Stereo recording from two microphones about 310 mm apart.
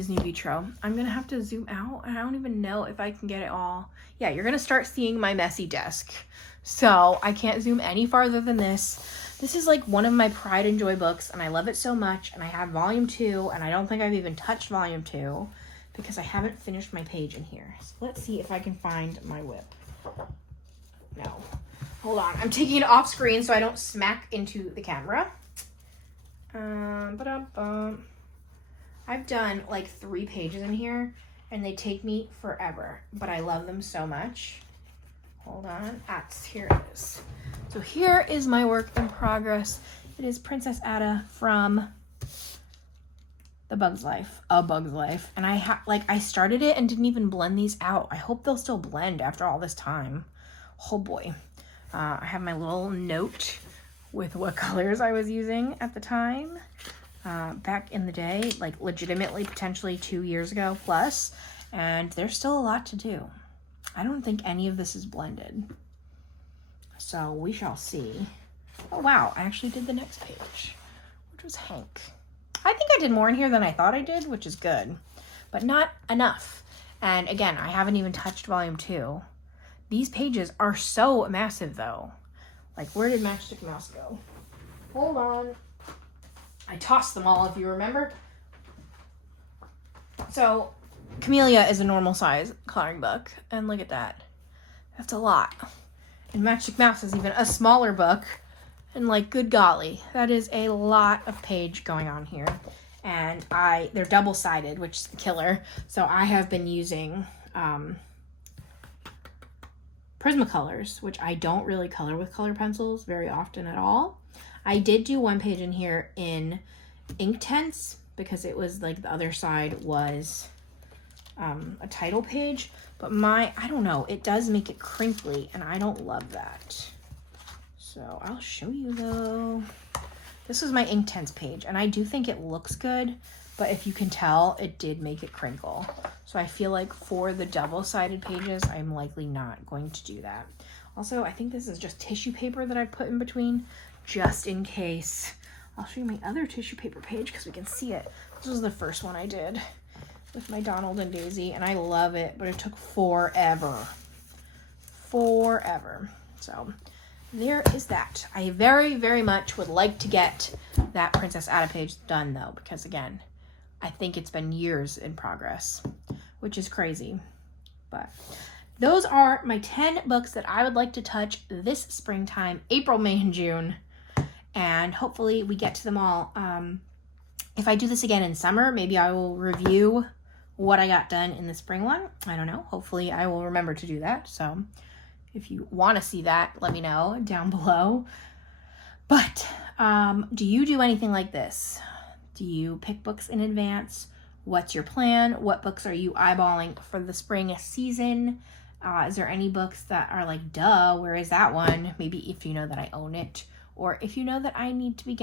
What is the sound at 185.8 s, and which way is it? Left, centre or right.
A woman's voice, centre.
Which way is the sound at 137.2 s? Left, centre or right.
Centre.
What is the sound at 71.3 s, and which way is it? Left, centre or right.
Speech, centre.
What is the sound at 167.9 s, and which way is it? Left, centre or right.
Speech, centre.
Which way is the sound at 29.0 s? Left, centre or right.
Centre.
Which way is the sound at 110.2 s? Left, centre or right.
Left.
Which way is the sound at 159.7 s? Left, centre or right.
Centre.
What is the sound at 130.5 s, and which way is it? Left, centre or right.
Speech, centre.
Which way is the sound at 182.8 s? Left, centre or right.
Centre.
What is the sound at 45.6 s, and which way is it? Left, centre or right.
Speech, centre.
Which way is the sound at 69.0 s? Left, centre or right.
Centre.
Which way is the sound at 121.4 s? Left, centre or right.
Centre.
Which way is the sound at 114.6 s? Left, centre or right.
Left.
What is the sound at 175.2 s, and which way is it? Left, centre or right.
Speech, centre.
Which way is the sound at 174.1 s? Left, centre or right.
Centre.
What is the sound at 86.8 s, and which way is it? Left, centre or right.
Speech, left.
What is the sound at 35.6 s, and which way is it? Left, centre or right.
A woman's voice, centre.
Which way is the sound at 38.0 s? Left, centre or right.
Centre.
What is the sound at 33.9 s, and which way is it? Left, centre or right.
A woman's voice, centre.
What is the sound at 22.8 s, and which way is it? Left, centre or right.
A woman's voice, centre.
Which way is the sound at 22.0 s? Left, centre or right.
Centre.